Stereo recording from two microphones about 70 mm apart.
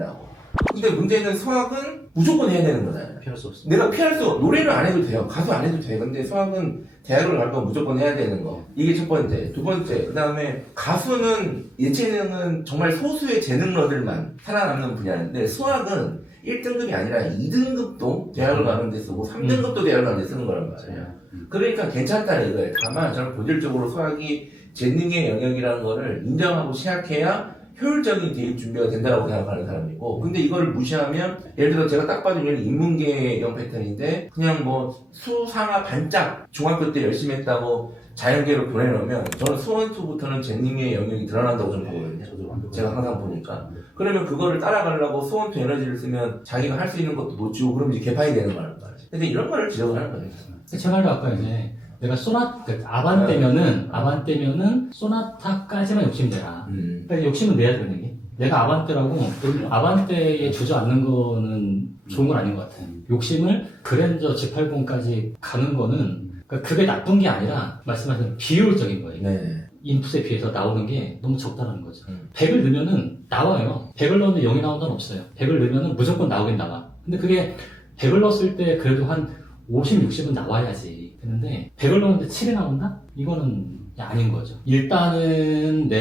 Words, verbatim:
근데 문제는 성악은 무조건 해야 되는 거잖아요. 피할 수 없어. 내가 피할 수, 노래를 안 해도 돼요. 가수 안 해도 돼. 근데 성악은 대학을 갈 건 무조건 해야 되는 거. 이게 첫 번째. 두 번째. 그 다음에 가수는, 예체능은 정말 소수의 재능러들만 살아남는 분야인데, 수학은 일 등급이 아니라 이 등급도 대학을 가는 데 쓰고 삼 등급도 대학을 가는 데 쓰는 거란 말이에요. 그러니까 괜찮다 이거예요. 다만 저는 본질적으로 수학이 재능의 영역이라는 거를 인정하고 시작해야 효율적인 대입 준비가 된다고 생각하는 사람이고, 근데 이걸 무시하면, 예를 들어 제가 딱 봐도 이건 인문계형 패턴인데 그냥 뭐 수상하 반짝 중학교 때 열심히 했다고 자연계로 보내놓으면 저는 수원수부터는 재능의 영역이 드러난다고 좀 보거든요. 제가 항상 보니까. 그러면 그거를 따라가려고 수원수 에너지를 쓰면 자기가 할 수 있는 것도 놓치고 그러면 이제 개판이 되는 거란 말이에요. 근데 이런 거를 지적을 하는 거예요. 제 말도 아까 이제 내가 소나, 그 아반떼면은, 아반떼면은 소나타까지만 욕심내라. 음. 그러니까 욕심은 내야 되는 게. 내가 아반떼라고, 아반떼에 주저앉는 거는 좋은 건 아닌 것 같아요. 욕심을 그랜저 지 팔십까지 가는 거는, 그러니까 그게 나쁜 게 아니라, 말씀하신 비효율적인 거예요. 네. 인풋에 비해서 나오는 게 너무 적다는 거죠. 음. 백을 넣으면은 나와요. 백을 넣으면 영이 나온 건 없어요. 백을 넣으면은 무조건 나오긴 나와. 근데 그게 백을 넣었을 때 그래도 한 오십, 육십은 나와야지. 되는데 백을 넣었는데 칠이 나온다? 이거는 아닌 거죠. 일단은 내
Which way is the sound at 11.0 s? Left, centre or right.
Right.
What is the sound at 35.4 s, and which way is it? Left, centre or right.
A man's voice, right.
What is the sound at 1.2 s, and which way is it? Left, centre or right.
Speech, right.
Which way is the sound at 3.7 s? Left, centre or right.
Right.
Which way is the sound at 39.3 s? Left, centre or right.
Centre.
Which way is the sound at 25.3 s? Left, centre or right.
Centre.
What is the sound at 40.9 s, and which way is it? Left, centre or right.
A man's voice, right.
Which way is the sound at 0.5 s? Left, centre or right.
Centre.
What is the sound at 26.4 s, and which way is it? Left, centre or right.
A man's voice, right.